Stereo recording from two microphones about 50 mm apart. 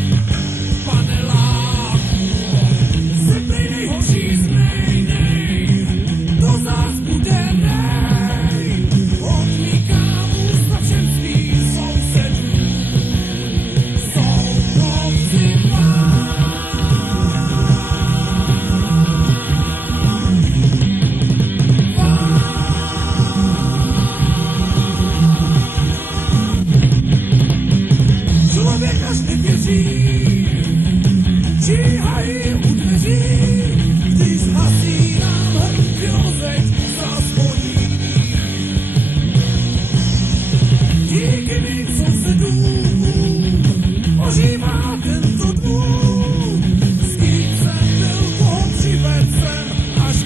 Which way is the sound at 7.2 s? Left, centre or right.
Right.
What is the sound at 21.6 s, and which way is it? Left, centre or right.
Music, right.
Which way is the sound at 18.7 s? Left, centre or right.
Right.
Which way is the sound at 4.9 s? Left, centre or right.
Right.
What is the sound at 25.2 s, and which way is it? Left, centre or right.
Music, right.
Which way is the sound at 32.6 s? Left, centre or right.
Right.